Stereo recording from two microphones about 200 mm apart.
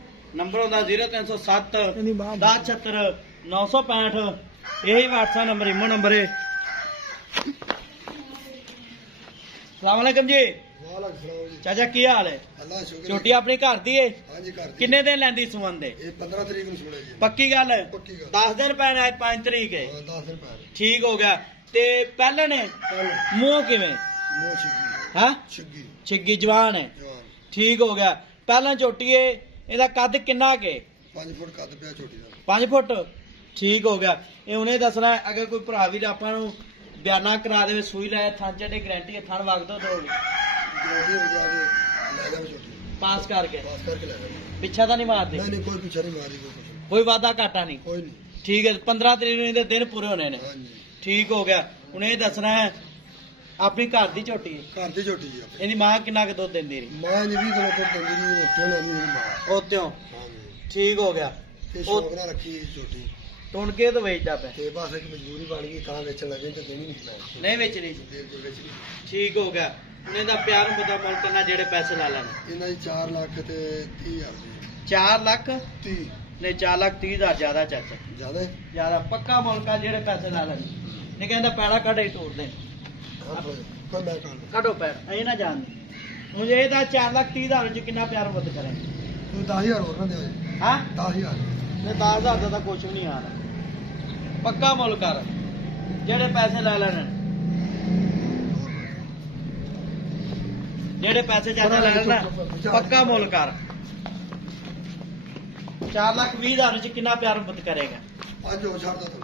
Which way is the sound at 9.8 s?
45° right (ahead or behind).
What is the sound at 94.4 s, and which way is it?
Speech, 25° left (ahead or behind).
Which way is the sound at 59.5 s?
20° right (ahead or behind).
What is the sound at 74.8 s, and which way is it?
A man's voice, 45° left (ahead or behind).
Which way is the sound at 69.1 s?
55° left (ahead or behind).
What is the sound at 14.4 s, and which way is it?
A man's voice, 55° right (ahead or behind).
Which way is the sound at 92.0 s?
20° left (ahead or behind).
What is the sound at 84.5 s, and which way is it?
Speech, 25° left (ahead or behind).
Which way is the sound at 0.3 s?
50° right (ahead or behind).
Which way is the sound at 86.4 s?
40° left (ahead or behind).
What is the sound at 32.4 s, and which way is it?
A man's voice, 30° right (ahead or behind).